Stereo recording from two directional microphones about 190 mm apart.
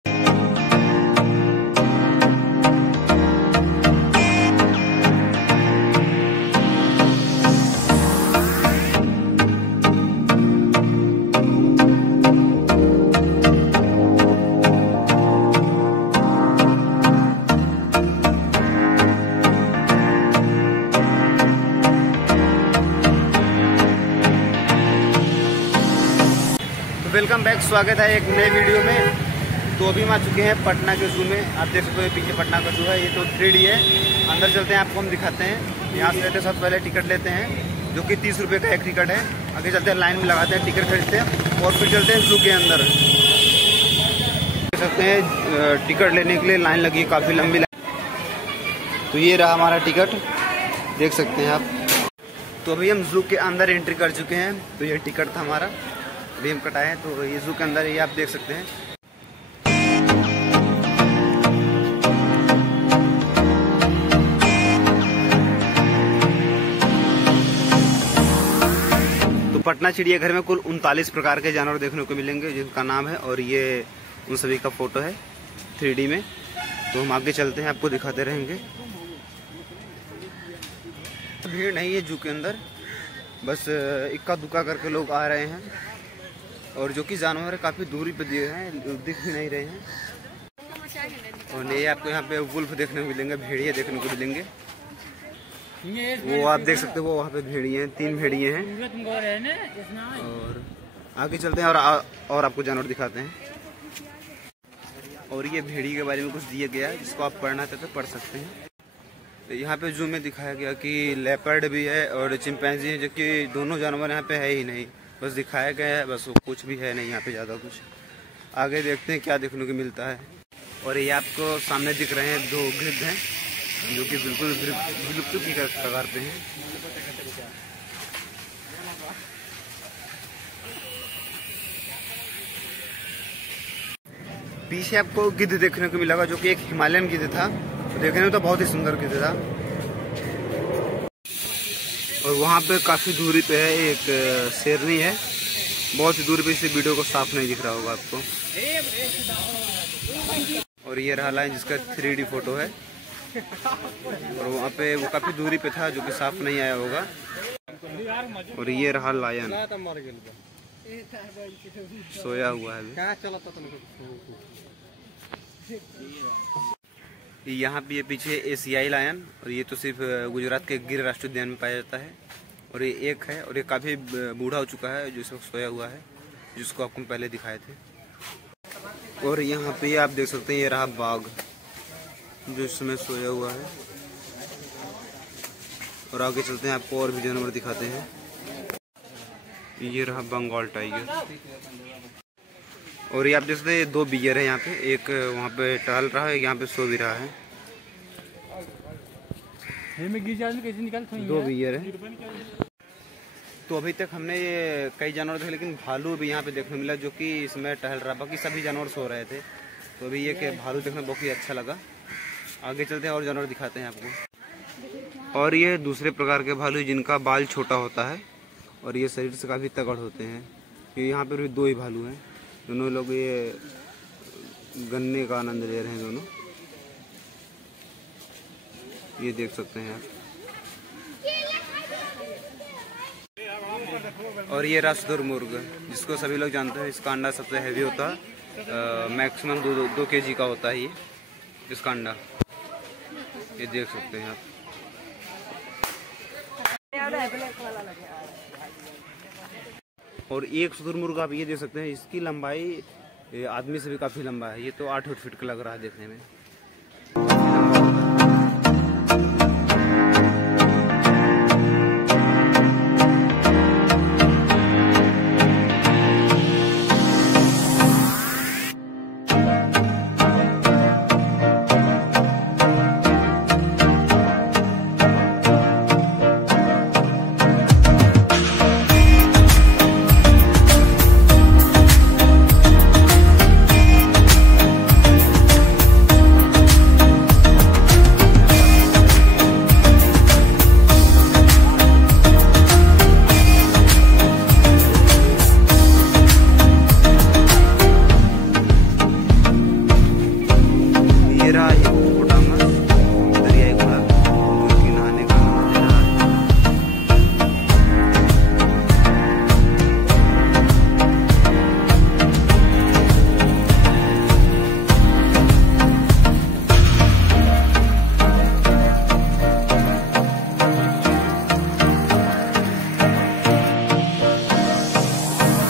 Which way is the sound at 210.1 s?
5° right (ahead or behind).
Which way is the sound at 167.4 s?
Centre (ahead or behind).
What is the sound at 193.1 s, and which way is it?
Speech, centre (ahead or behind).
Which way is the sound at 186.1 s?
20° left (ahead or behind).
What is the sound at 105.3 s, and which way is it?
Speech, 5° right (ahead or behind).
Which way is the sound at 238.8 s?
Centre (ahead or behind).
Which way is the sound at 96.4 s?
10° left (ahead or behind).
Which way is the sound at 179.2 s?
20° left (ahead or behind).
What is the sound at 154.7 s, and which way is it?
Speech, 5° right (ahead or behind).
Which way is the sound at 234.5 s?
Centre (ahead or behind).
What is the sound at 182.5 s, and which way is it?
Speech, 20° left (ahead or behind).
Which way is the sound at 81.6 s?
Centre (ahead or behind).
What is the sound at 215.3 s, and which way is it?
Speech, 5° left (ahead or behind).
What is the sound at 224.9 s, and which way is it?
Speech, 15° left (ahead or behind).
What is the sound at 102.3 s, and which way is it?
Speech, 15° left (ahead or behind).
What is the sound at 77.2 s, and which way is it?
A man's voice, centre (ahead or behind).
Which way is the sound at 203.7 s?
10° right (ahead or behind).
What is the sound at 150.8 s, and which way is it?
Speech, 5° right (ahead or behind).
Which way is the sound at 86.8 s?
Centre (ahead or behind).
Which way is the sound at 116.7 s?
5° right (ahead or behind).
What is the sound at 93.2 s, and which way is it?
Speech, centre (ahead or behind).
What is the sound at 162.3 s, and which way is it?
Speech, 5° right (ahead or behind).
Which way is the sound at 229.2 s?
Centre (ahead or behind).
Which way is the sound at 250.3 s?
Centre (ahead or behind).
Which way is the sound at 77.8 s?
15° left (ahead or behind).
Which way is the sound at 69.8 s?
5° left (ahead or behind).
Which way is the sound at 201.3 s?
10° left (ahead or behind).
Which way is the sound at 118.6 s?
Centre (ahead or behind).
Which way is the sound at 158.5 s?
Centre (ahead or behind).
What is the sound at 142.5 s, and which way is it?
Speech, centre (ahead or behind).